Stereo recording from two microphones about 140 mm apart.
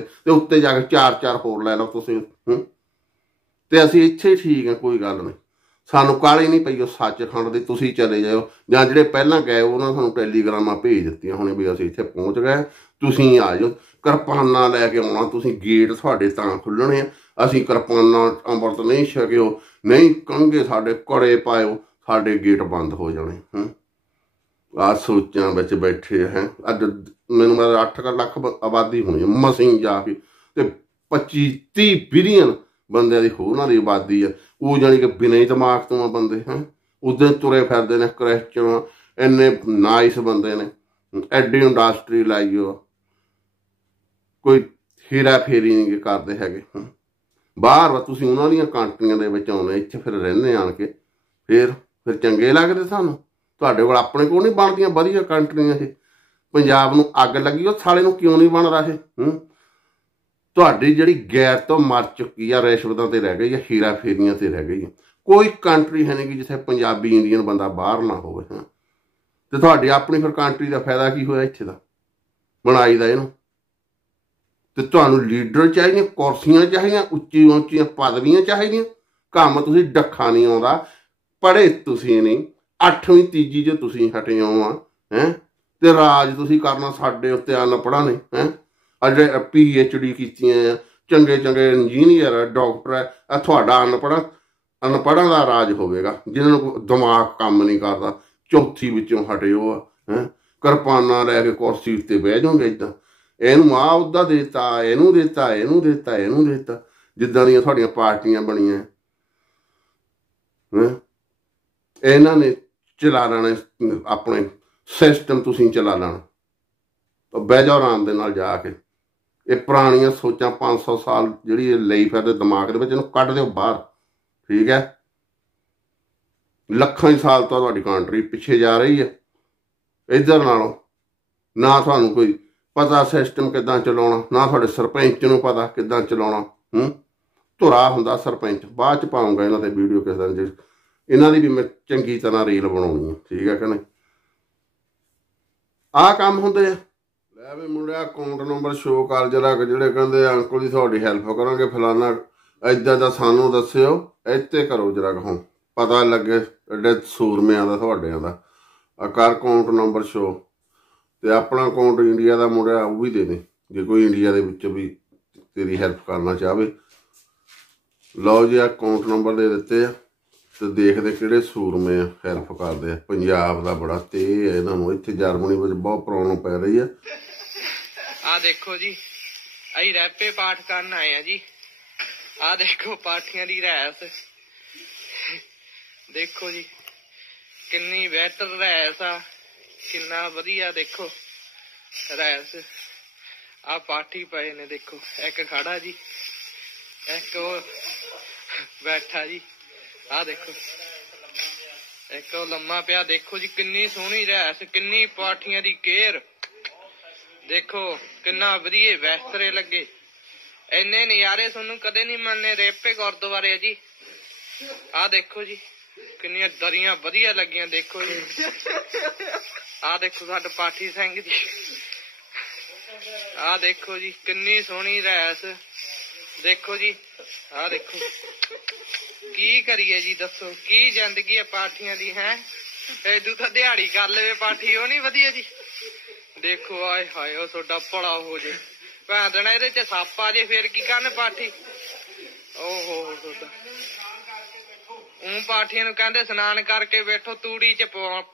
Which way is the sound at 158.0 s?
5° right (ahead or behind).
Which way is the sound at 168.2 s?
5° right (ahead or behind).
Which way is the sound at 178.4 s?
65° right (ahead or behind).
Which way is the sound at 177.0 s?
60° right (ahead or behind).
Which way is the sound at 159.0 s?
5° right (ahead or behind).